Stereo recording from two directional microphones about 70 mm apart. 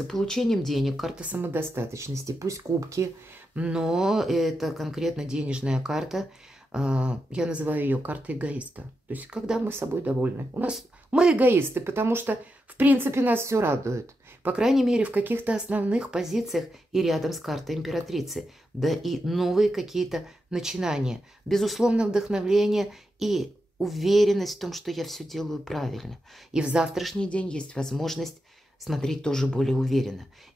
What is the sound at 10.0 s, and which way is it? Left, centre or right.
Speech, right.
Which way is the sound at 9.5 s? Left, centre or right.
Centre.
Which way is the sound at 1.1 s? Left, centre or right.
Right.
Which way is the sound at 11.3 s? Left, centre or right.
Right.